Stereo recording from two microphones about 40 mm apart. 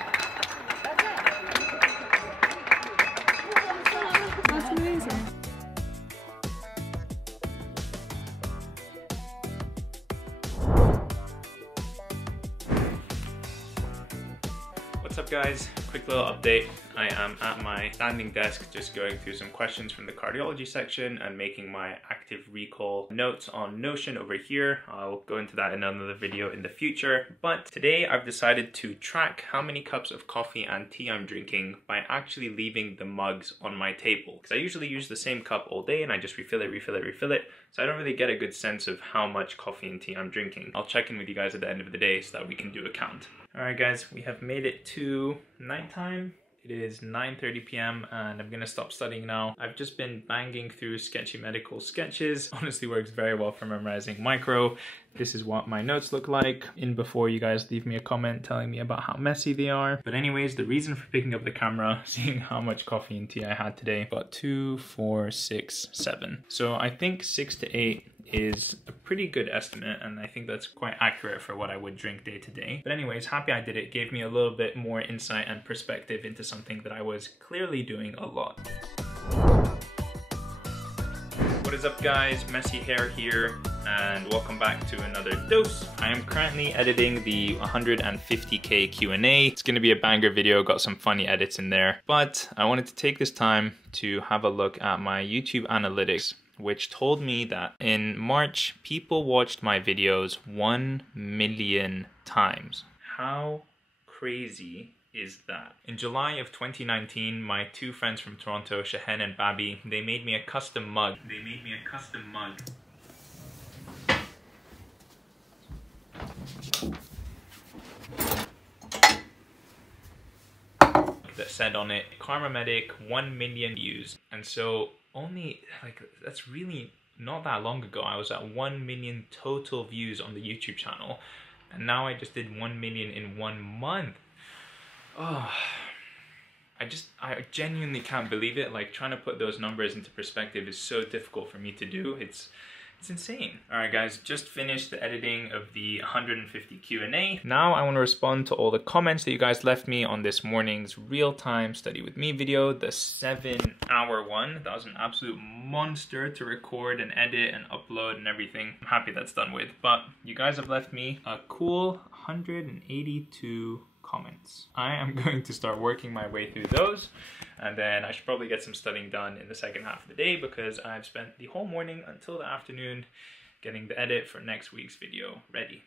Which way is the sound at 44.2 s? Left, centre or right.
Centre.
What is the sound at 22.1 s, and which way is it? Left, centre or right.
Speech, centre.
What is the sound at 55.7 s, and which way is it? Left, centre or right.
Speech, right.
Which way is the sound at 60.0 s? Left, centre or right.
Centre.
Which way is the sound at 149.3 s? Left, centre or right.
Centre.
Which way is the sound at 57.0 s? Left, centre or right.
Right.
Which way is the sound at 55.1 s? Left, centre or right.
Right.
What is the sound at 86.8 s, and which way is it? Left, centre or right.
Speech, centre.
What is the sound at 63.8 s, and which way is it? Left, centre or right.
Speech, centre.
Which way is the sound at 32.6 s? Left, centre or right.
Centre.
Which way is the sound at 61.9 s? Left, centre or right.
Right.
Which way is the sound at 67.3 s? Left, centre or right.
Right.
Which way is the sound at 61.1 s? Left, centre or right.
Centre.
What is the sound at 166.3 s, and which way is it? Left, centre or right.
Speech, right.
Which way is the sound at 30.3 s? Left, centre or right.
Right.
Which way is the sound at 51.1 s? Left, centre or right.
Left.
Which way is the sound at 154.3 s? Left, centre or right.
Centre.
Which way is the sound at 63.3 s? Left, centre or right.
Right.